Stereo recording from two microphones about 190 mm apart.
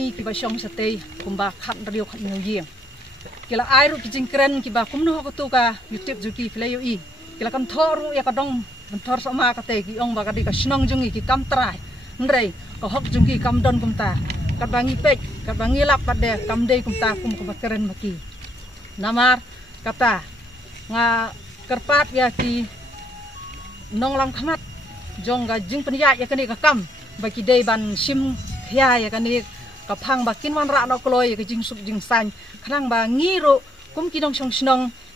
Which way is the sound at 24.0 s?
Centre (ahead or behind).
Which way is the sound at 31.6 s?
25° left (ahead or behind).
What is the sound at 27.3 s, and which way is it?
Speech, 25° left (ahead or behind).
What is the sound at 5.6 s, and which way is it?
Speech, 25° left (ahead or behind).